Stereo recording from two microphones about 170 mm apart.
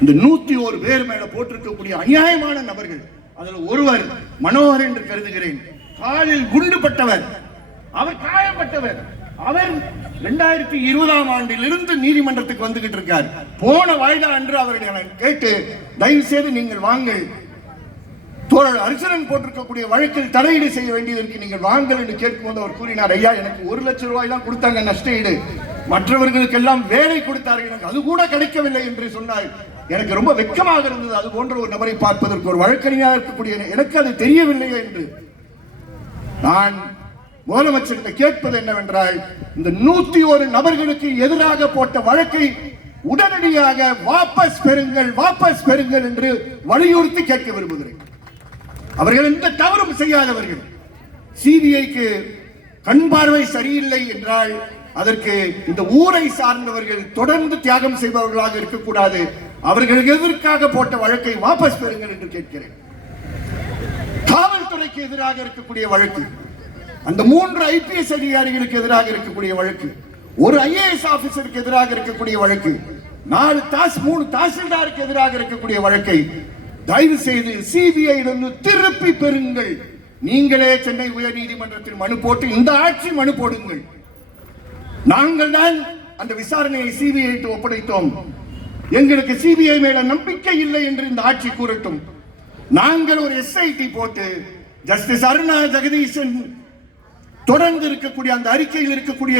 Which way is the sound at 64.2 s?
25° right (ahead or behind).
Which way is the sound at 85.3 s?
30° right (ahead or behind).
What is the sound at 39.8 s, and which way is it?
A man's voice, 30° right (ahead or behind).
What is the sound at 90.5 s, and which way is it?
A man's voice, 55° right (ahead or behind).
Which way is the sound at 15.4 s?
30° right (ahead or behind).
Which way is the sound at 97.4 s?
30° right (ahead or behind).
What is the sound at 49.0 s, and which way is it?
A man's voice, 25° right (ahead or behind).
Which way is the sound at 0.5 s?
30° right (ahead or behind).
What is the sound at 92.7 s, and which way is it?
A man's voice, 30° right (ahead or behind).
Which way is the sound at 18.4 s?
30° right (ahead or behind).